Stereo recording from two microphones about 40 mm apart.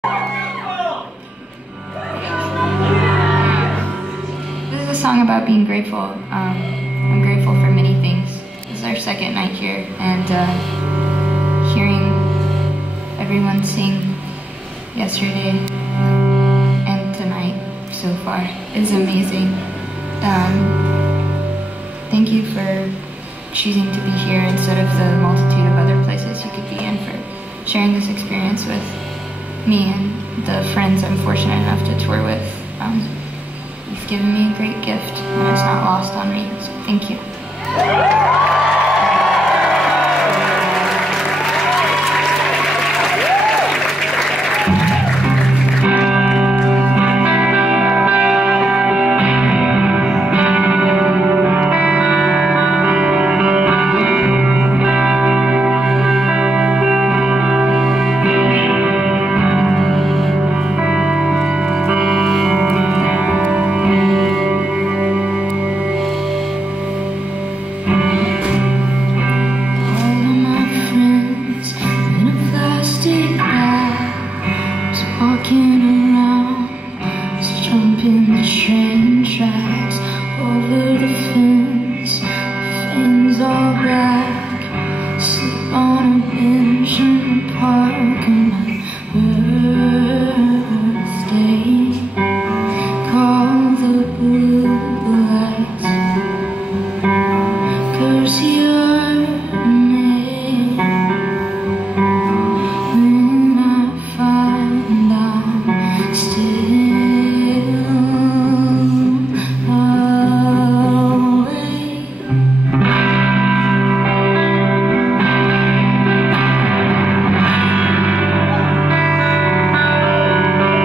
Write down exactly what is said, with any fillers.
This is a song about being grateful. Um, I'm grateful for many things. This is our second night here, and uh, hearing everyone sing yesterday and tonight so far is amazing. Um, thank you for choosing to be here instead of the multitude of other places you could be in, for sharing this experience with me and the friends I'm fortunate enough to tour with. Um, you've given me a great gift, and it's not lost on me, so thank you. Walking around, just jumping the train tracks over the fence, the fins all black, sleep on a bench in the park on my birthday, call the blue lights, curse your name, when I find out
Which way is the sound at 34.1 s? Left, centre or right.
Right.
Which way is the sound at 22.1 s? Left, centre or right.
Right.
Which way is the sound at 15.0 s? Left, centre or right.
Right.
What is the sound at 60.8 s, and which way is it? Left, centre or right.
Music, centre.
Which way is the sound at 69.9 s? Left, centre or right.
Right.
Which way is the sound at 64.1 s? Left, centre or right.
Centre.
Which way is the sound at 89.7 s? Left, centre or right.
Right.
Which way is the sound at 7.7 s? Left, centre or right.
Right.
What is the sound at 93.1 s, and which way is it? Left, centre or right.
Music, right.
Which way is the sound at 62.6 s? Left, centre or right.
Centre.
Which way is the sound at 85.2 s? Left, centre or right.
Right.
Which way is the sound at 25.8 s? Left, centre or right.
Right.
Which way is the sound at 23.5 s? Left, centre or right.
Right.